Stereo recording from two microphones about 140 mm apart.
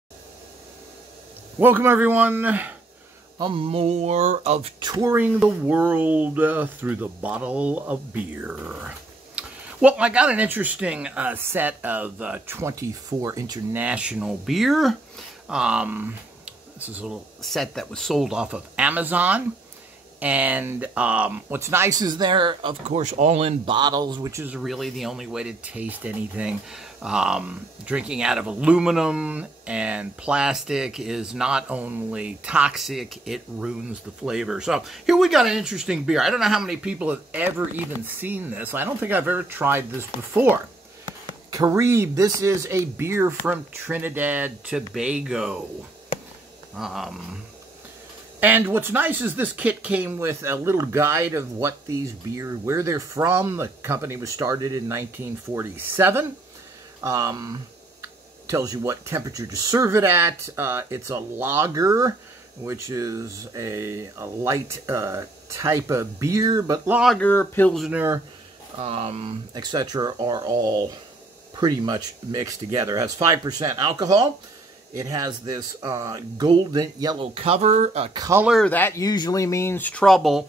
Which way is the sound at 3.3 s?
35° right (ahead or behind).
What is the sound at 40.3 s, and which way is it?
Speech, 15° right (ahead or behind).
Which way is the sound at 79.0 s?
30° left (ahead or behind).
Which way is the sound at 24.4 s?
Centre (ahead or behind).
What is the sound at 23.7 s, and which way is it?
Speech, 30° right (ahead or behind).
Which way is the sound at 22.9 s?
55° right (ahead or behind).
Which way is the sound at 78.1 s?
25° right (ahead or behind).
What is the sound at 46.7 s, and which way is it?
Speech, centre (ahead or behind).